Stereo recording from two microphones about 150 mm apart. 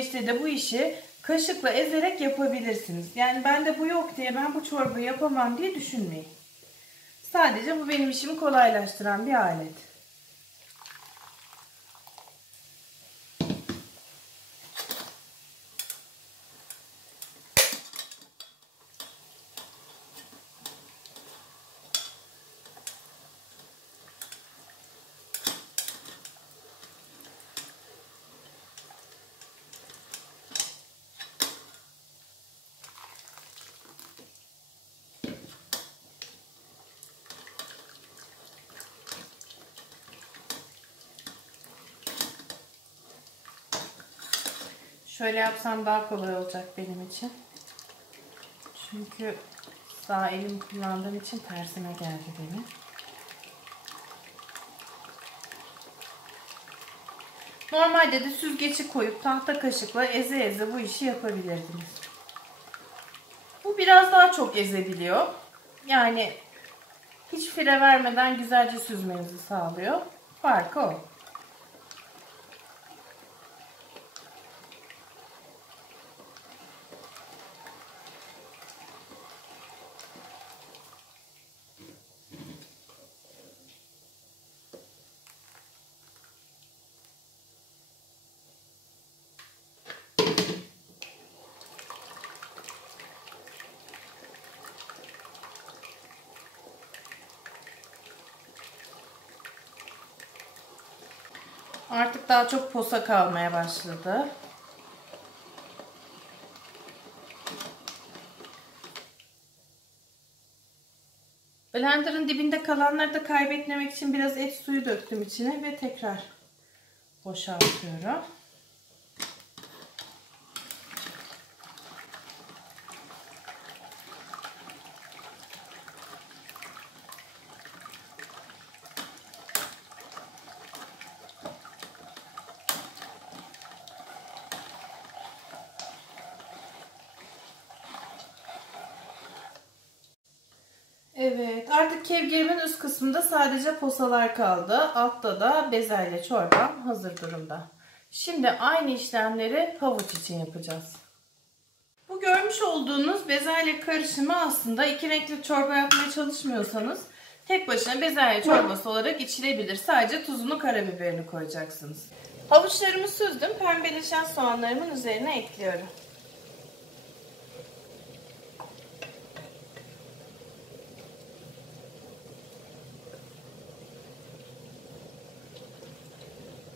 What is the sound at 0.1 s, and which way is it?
Speech, centre (ahead or behind).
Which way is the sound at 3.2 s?
10° left (ahead or behind).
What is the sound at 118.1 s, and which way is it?
Speech, 5° left (ahead or behind).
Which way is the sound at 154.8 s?
Centre (ahead or behind).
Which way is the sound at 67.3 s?
15° right (ahead or behind).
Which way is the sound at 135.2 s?
10° right (ahead or behind).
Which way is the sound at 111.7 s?
5° left (ahead or behind).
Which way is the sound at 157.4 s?
Centre (ahead or behind).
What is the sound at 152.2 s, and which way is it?
A woman's voice, 5° right (ahead or behind).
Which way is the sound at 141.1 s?
30° right (ahead or behind).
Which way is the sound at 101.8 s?
Centre (ahead or behind).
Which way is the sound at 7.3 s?
5° left (ahead or behind).